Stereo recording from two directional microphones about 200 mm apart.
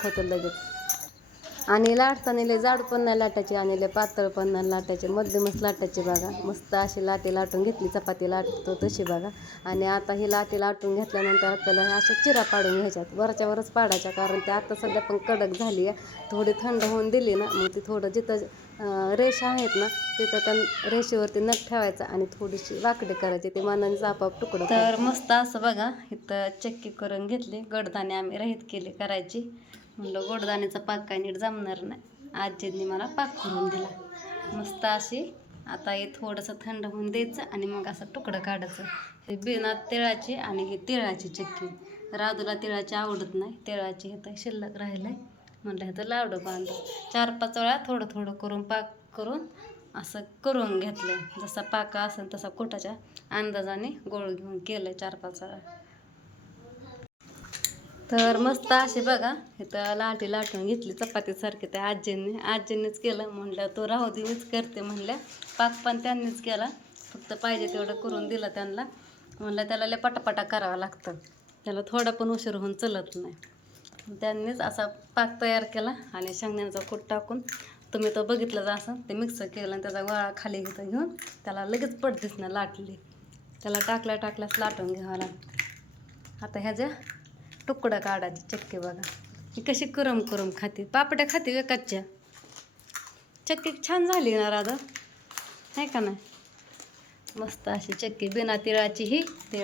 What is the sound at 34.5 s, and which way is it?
Speech, 5° right (ahead or behind).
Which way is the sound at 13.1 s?
25° left (ahead or behind).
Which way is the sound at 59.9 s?
5° right (ahead or behind).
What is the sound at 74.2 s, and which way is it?
A woman's voice, 5° right (ahead or behind).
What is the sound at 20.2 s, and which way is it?
Speech, 15° left (ahead or behind).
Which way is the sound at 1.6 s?
20° left (ahead or behind).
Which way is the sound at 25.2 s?
5° right (ahead or behind).